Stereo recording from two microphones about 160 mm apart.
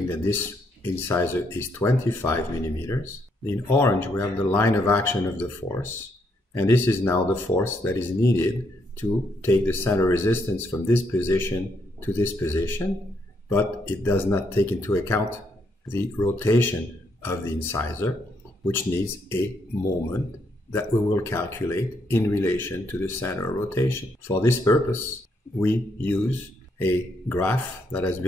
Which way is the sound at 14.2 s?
15° left (ahead or behind).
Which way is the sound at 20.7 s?
15° left (ahead or behind).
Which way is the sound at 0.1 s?
15° left (ahead or behind).